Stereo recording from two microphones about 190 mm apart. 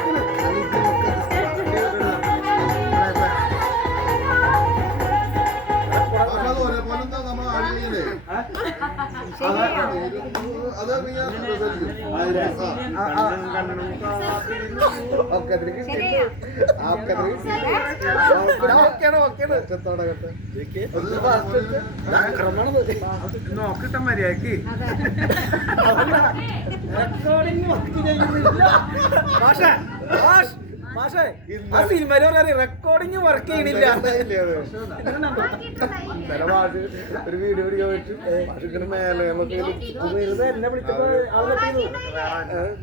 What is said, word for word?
നോക്കിട്ട മര്യാദക്ക് recording work ചെയ്യണില്ല. ഒരു വീഡിയോ മേലെ എന്നെ വിളിച്ചപ്പോ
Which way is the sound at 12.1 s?
10° right (ahead or behind).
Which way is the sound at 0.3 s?
5° right (ahead or behind).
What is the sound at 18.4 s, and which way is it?
Speech, 55° right (ahead or behind).